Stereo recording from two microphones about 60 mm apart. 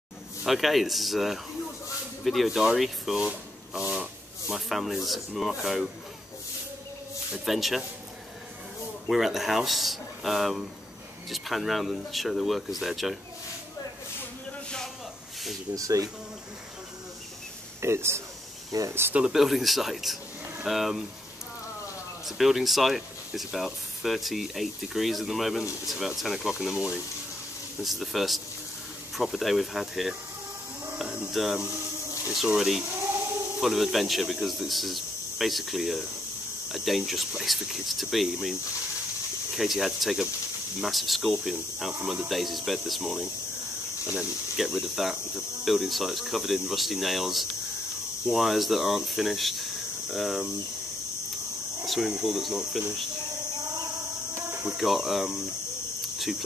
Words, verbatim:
Okay, this is a video diary for our, my family's Morocco adventure. We're at the house. Um, just pan around and show the workers there, Joe. As you can see, it's yeah, it's still a building site. Um, it's a building site. It's about thirty-eight degrees at the moment. It's about ten o'clock in the morning. This is the first proper day we've had here, and um, it's already full of adventure because this is basically a, a dangerous place for kids to be. I mean, Katie had to take a massive scorpion out from under Daisy's bed this morning and then get rid of that. The building site's covered in rusty nails, wires that aren't finished, um, a swimming pool that's not finished. We've got um, two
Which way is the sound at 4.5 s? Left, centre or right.
Centre.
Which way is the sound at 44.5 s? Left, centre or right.
Centre.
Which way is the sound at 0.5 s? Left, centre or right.
Centre.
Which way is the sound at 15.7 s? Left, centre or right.
Right.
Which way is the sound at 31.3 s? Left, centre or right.
Centre.